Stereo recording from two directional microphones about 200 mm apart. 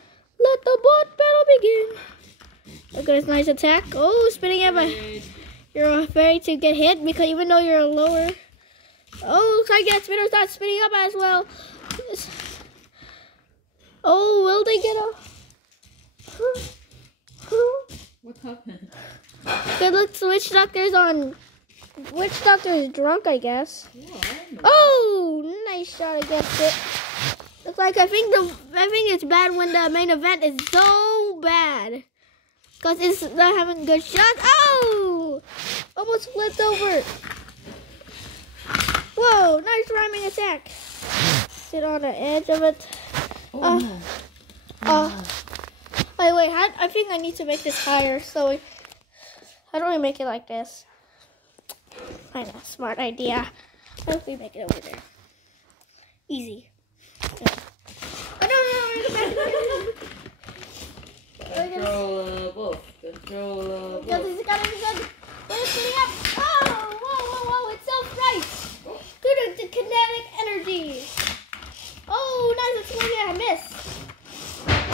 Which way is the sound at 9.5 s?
45° left (ahead or behind).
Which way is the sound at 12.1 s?
30° left (ahead or behind).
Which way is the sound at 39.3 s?
35° left (ahead or behind).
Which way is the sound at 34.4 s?
35° left (ahead or behind).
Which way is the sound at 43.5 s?
35° left (ahead or behind).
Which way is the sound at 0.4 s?
25° left (ahead or behind).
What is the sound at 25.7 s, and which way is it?
A woman's voice, 20° left (ahead or behind).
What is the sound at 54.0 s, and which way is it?
Speech, 20° left (ahead or behind).